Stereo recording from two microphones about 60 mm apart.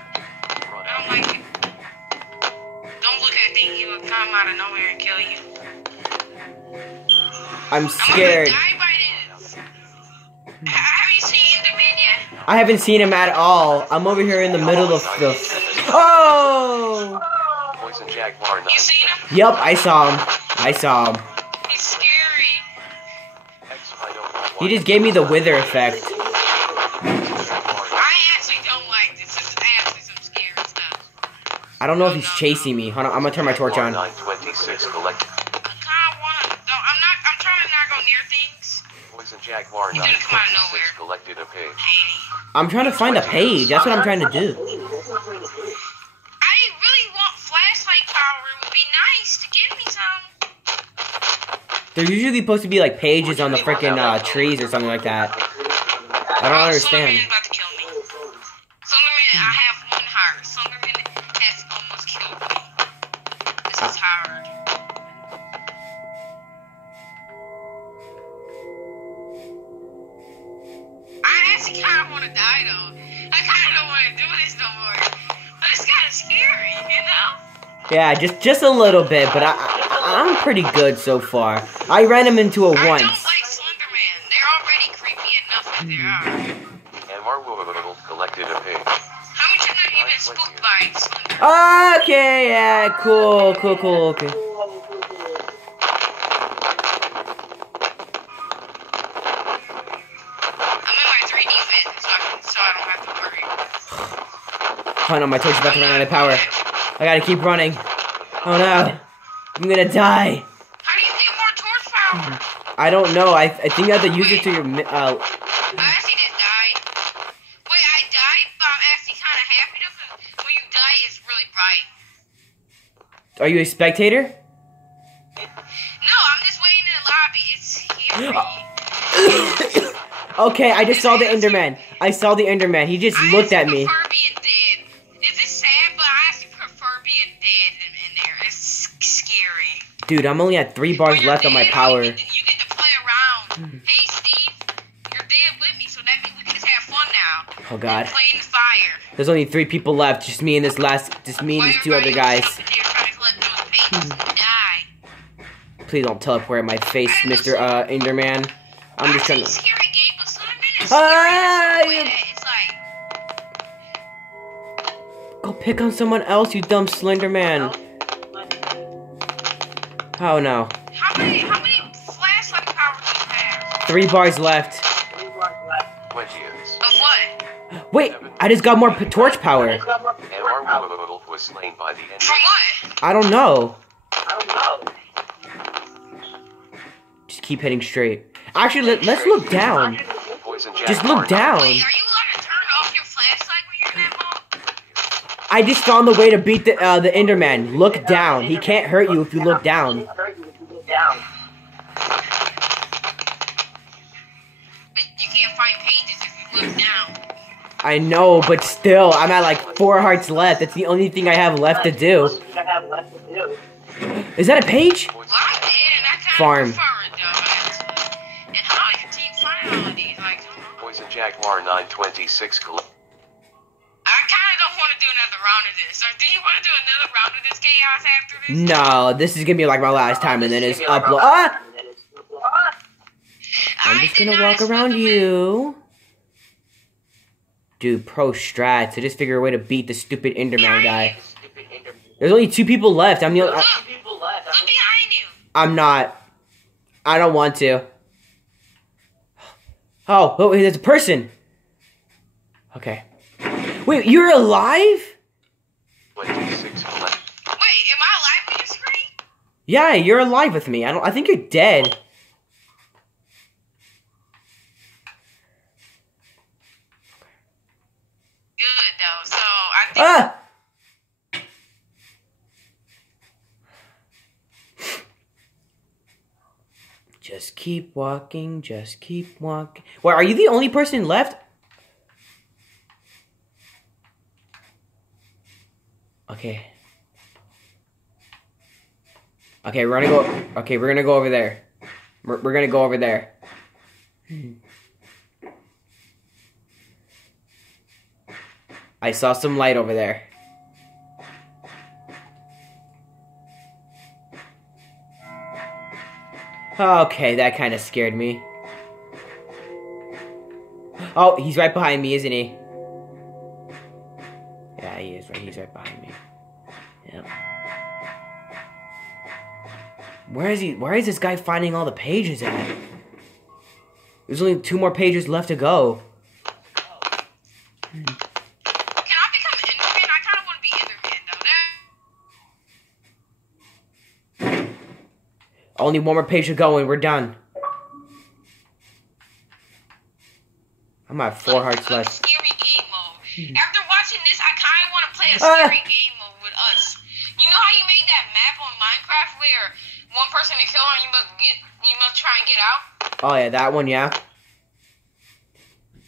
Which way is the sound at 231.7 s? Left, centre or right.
Right.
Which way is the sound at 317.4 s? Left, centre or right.
Centre.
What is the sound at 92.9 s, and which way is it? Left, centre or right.
Speech, right.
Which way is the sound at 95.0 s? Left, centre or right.
Right.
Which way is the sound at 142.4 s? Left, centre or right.
Right.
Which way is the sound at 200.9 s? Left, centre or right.
Right.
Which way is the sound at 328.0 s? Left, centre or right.
Right.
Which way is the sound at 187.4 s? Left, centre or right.
Centre.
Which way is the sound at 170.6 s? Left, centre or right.
Right.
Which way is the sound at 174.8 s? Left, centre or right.
Right.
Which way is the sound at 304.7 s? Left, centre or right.
Centre.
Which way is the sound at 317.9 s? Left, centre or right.
Centre.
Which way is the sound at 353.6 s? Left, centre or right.
Centre.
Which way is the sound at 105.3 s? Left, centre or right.
Right.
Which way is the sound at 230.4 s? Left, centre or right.
Right.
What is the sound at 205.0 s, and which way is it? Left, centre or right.
Music, right.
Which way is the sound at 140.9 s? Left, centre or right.
Right.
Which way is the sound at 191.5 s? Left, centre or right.
Right.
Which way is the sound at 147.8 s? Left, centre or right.
Right.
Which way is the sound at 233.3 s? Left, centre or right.
Right.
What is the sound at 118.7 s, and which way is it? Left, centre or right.
Speech, right.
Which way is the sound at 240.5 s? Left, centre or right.
Right.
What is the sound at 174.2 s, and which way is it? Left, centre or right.
Speech, centre.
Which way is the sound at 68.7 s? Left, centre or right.
Centre.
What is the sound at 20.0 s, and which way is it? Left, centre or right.
Speech, right.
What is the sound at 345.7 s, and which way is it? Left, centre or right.
Telephone, right.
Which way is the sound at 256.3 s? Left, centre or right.
Right.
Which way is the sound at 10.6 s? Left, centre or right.
Right.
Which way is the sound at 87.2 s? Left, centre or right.
Right.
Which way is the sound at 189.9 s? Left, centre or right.
Right.